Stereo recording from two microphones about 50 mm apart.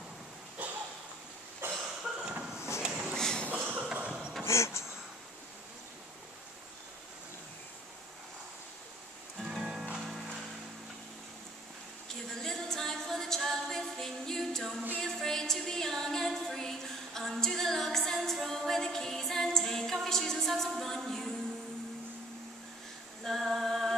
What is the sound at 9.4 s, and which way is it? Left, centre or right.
Music, centre.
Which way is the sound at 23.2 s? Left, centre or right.
Centre.